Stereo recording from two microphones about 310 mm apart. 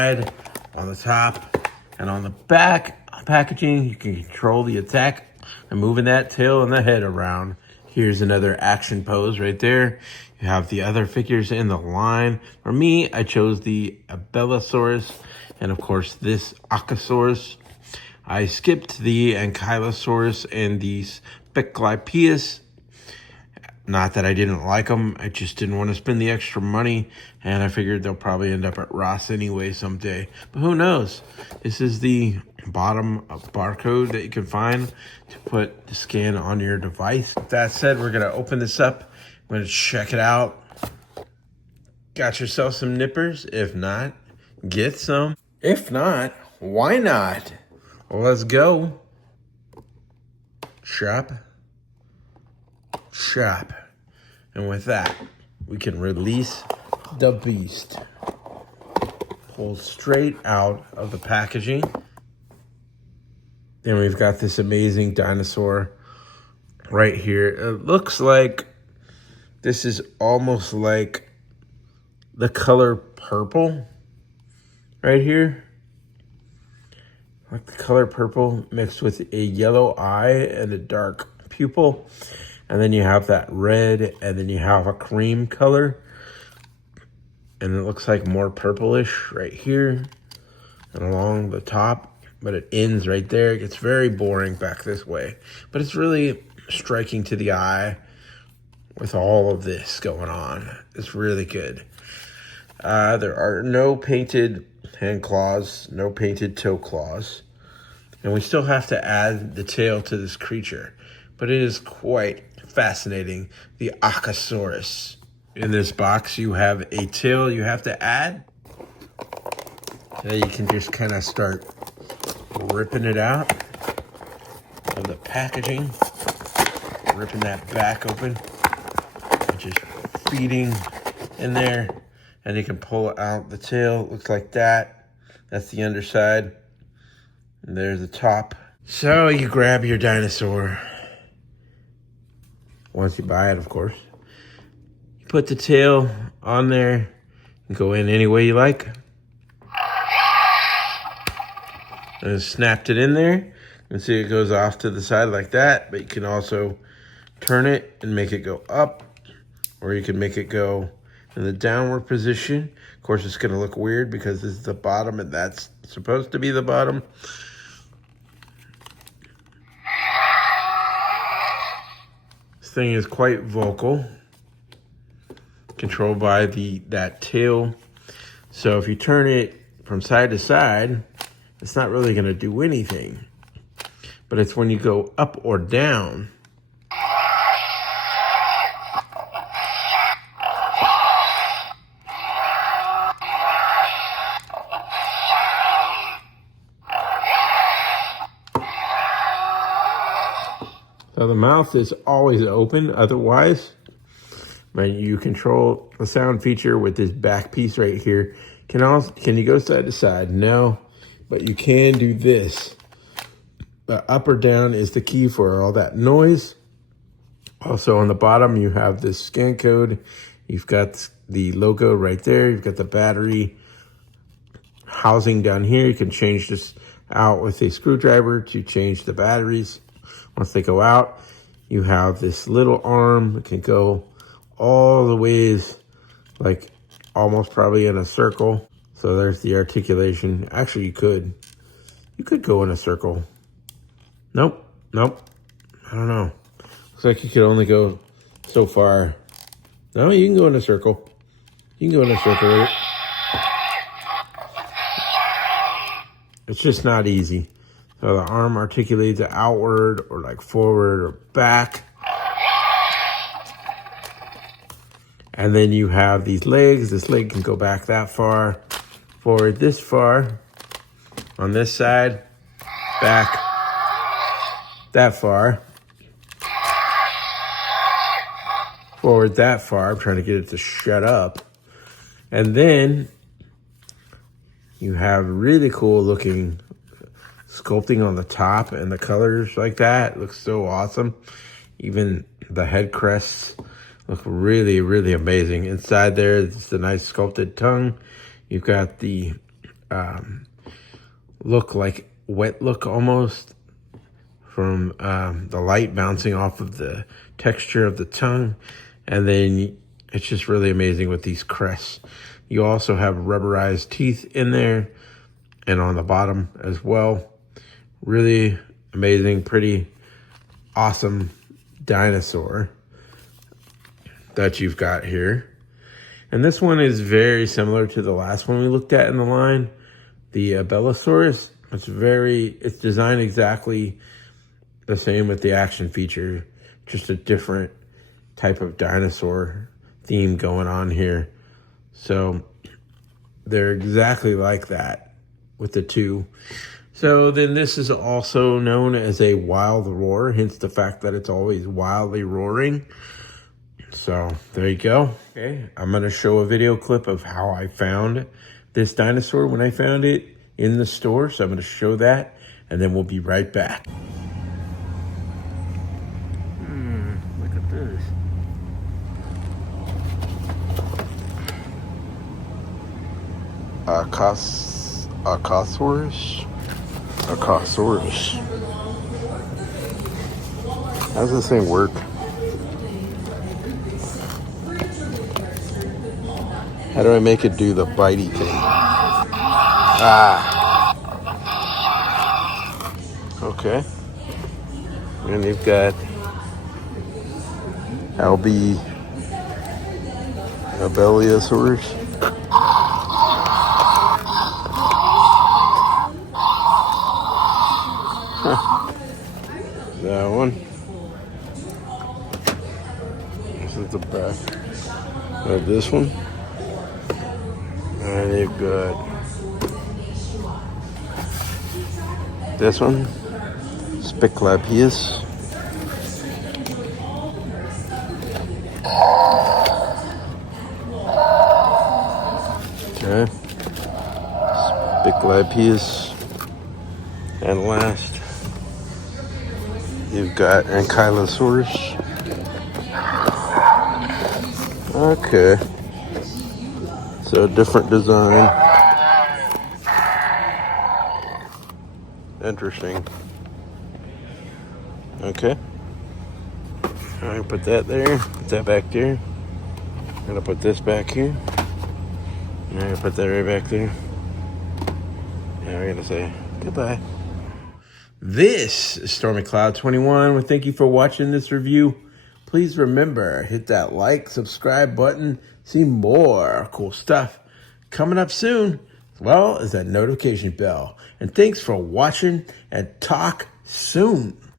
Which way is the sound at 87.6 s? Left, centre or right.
Centre.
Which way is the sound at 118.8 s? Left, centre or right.
Centre.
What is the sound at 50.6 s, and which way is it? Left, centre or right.
Speech, centre.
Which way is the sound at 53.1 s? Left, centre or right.
Centre.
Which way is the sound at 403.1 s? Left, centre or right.
Centre.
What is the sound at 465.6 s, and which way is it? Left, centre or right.
Speech, centre.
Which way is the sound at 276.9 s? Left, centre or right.
Centre.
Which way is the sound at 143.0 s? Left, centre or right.
Centre.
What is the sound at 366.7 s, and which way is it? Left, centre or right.
Vehicle, centre.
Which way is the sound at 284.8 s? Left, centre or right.
Centre.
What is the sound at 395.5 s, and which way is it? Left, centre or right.
Speech, centre.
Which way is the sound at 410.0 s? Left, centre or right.
Centre.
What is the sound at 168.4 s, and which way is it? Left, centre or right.
Biting, centre.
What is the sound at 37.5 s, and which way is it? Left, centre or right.
Speech, centre.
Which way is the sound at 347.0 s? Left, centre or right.
Centre.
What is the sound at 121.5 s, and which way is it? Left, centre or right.
Keys jangling, centre.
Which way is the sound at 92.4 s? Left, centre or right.
Centre.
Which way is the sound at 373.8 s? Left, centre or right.
Centre.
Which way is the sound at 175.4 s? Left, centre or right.
Centre.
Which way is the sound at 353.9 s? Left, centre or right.
Centre.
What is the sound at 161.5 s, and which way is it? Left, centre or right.
Speech, centre.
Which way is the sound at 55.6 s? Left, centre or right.
Centre.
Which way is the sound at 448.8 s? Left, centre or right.
Right.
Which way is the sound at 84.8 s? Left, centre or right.
Centre.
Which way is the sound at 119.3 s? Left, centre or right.
Centre.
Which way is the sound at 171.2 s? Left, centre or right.
Centre.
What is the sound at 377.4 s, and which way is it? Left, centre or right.
Speech, centre.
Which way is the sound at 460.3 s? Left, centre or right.
Centre.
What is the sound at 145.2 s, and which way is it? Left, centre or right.
Speech, centre.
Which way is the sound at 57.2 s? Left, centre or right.
Centre.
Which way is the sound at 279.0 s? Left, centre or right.
Centre.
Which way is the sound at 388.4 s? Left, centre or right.
Right.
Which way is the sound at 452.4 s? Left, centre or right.
Centre.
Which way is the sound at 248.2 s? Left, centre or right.
Centre.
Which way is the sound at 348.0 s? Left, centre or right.
Centre.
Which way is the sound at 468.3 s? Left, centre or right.
Centre.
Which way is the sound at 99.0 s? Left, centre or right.
Centre.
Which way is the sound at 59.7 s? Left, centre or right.
Centre.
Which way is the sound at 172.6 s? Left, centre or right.
Centre.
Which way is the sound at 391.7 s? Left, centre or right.
Centre.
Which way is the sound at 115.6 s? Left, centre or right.
Centre.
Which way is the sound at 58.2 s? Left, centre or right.
Centre.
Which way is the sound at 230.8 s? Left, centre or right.
Centre.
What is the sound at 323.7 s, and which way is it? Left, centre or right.
Speech, centre.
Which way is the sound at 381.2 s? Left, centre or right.
Centre.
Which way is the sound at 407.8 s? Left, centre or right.
Centre.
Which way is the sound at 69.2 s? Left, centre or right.
Centre.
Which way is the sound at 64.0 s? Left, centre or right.
Centre.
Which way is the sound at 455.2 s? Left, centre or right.
Centre.